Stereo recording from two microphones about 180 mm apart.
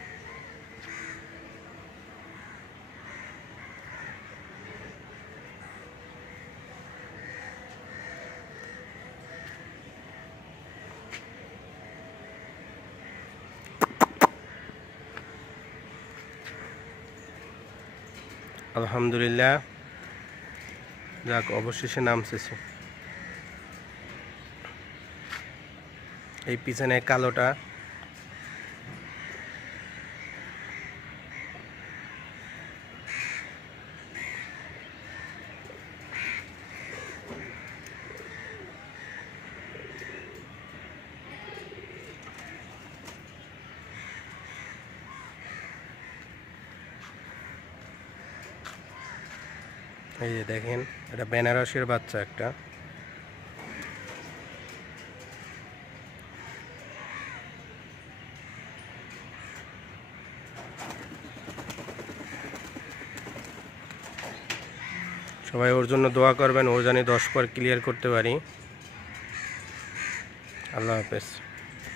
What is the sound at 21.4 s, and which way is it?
Speech, 15° left (ahead or behind).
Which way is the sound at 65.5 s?
Centre (ahead or behind).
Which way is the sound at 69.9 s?
55° right (ahead or behind).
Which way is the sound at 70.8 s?
Centre (ahead or behind).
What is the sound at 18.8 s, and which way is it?
Speech, 5° right (ahead or behind).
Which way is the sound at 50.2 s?
5° right (ahead or behind).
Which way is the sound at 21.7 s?
5° right (ahead or behind).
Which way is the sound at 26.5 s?
5° right (ahead or behind).